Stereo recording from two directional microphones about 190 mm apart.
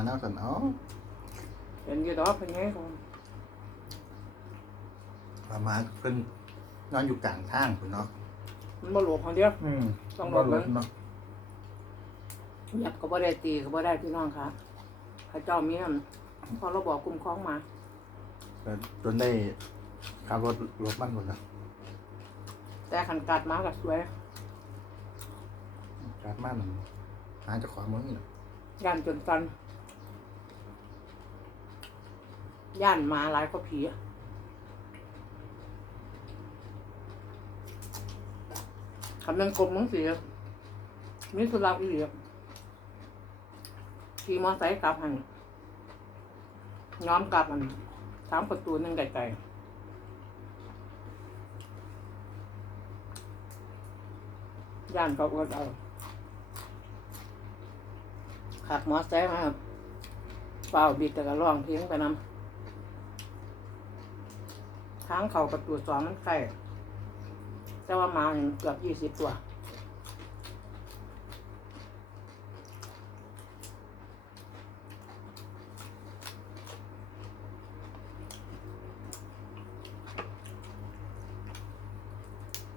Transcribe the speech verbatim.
น่าสนเอาเป็นยี่ดอกเป็นไงคนประมาณเป็นนอนอยู่กลางทางคุณเนาะมันบ่หลบคนเดียวต้องหลบมันเนาะหยับก็บ่ได้ตีก็บ่ได้พี่น้องค่ะพระเจ้ามีนั่นพอเราบอกคุ้มครองมาจนได้ขับรถรถมันหมดแล้วแต่ขันกัดมากับสวยกัดมันหาจะขวามือนี่ย่านจนตันย่านมาหลายก็ผีคำนั้นกลมมั้งสินี่สุราอีเหลียบขี่มอไซค์กลับหันย้อมกลับมันสามประตูนั่งไกลๆย่านเขาก็เอาขับมอไซค์มาครับเปล่าบิดแต่ก็ร้องเพลงไปนำทางเขาประตูสองมันใกล้แต่ว่ามาเกือบยี่สิบตัว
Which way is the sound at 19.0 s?
15° right (ahead or behind).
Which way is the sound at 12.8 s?
10° left (ahead or behind).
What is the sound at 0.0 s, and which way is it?
Speech, 15° right (ahead or behind).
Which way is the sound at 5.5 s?
20° right (ahead or behind).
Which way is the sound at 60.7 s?
15° left (ahead or behind).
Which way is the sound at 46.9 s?
15° left (ahead or behind).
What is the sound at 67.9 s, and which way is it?
A woman's voice, 10° left (ahead or behind).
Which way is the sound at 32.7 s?
15° left (ahead or behind).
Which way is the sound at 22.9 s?
10° left (ahead or behind).